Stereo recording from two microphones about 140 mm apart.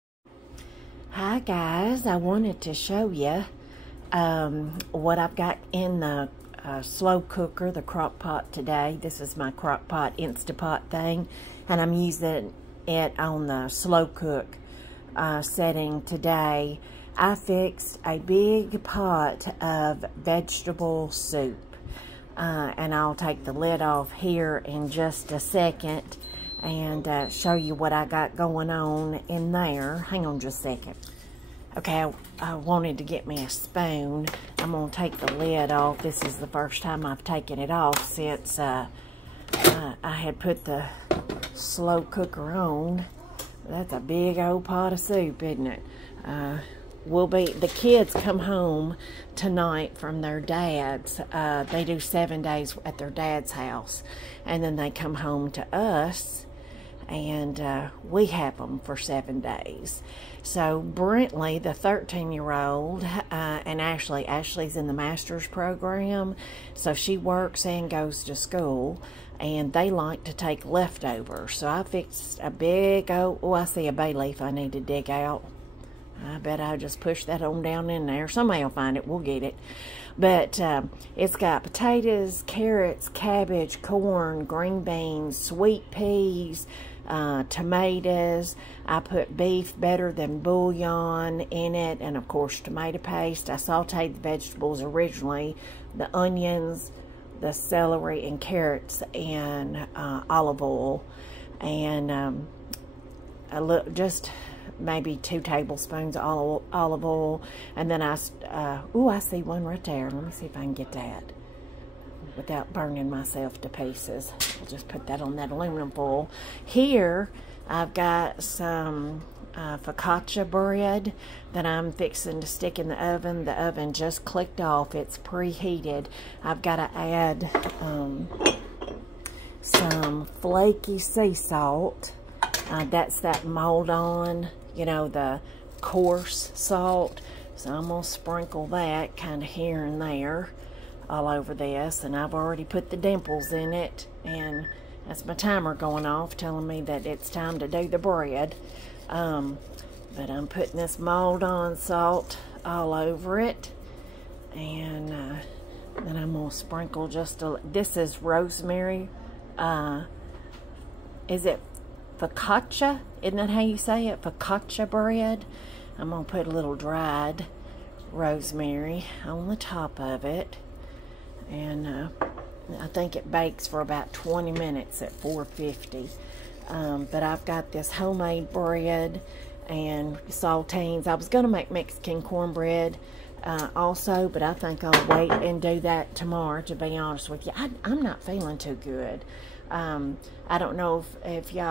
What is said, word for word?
Hi guys, I wanted to show you um, what I've got in the uh, slow cooker, the crock pot today. This is my crock pot Instapot thing, and I'm using it on the slow cook uh, setting today. I fixed a big pot of vegetable soup, uh, and I'll take the lid off here in just a second and uh, show you what I got going on in there. Hang on just a second. Okay, I, I wanted to get me a spoon. I'm going to take the lid off. This is the first time I've taken it off since uh, uh, I had put the slow cooker on. That's a big old pot of soup, isn't it? Uh, we'll be, the kids come home tonight from their dad's. Uh, they do seven days at their dad's house, and then they come home to us, and uh, we have them for seven days. So Brentley, the thirteen-year-old, uh, and Ashley, Ashley's in the master's program, so she works and goes to school, and they like to take leftovers. So I fixed a big old, oh, I see a bay leaf I need to dig out. I bet I'll just push that on down in there. Somebody will find it. We'll get it. But uh, it's got potatoes, carrots, cabbage, corn, green beans, sweet peas, uh, tomatoes. I put beef better than bouillon in it, and of course tomato paste. I sauteed the vegetables originally, the onions, the celery, and carrots in uh, olive oil, and um, a little, just maybe two tablespoons of olive oil, and then I, uh, ooh, I see one right there. Let me see if I can get that without burning myself to pieces. I'll just put that on that aluminum foil. Here, I've got some uh, focaccia bread that I'm fixing to stick in the oven. The oven just clicked off. It's preheated. I've got to add um, some flaky sea salt. Uh, that's that Maldon, you know, the coarse salt. So I'm going to sprinkle that kind of here and there all over this. And I've already put the dimples in it. And that's my timer going off, telling me that it's time to do the bread. Um, but I'm putting this Maldon salt all over it. And uh, then I'm going to sprinkle just a... This is rosemary. Uh, is it focaccia? Isn't that how you say it? Focaccia bread. I'm going to put a little dried rosemary on the top of it. And uh, I think it bakes for about twenty minutes at four fifty. Um, but I've got this homemade bread and saltines. I was going to make Mexican cornbread uh, also, but I think I'll wait and do that tomorrow, to be honest with you. I, I'm not feeling too good. Um, I don't know if, if y'all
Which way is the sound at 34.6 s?
10° left (ahead or behind).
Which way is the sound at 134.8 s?
Centre (ahead or behind).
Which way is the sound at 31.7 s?
Centre (ahead or behind).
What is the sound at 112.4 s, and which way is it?
A woman's voice, 15° left (ahead or behind).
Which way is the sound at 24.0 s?
15° left (ahead or behind).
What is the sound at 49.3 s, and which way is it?
Speech, centre (ahead or behind).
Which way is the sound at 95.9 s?
15° left (ahead or behind).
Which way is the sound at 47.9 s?
10° left (ahead or behind).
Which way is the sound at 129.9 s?
25° left (ahead or behind).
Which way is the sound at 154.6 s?
5° left (ahead or behind).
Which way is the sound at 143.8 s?
Centre (ahead or behind).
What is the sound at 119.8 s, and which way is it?
A woman's voice, 5° left (ahead or behind).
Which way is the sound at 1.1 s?
5° left (ahead or behind).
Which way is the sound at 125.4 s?
Centre (ahead or behind).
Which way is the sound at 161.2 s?
10° left (ahead or behind).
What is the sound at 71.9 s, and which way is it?
A woman's voice, 5° left (ahead or behind).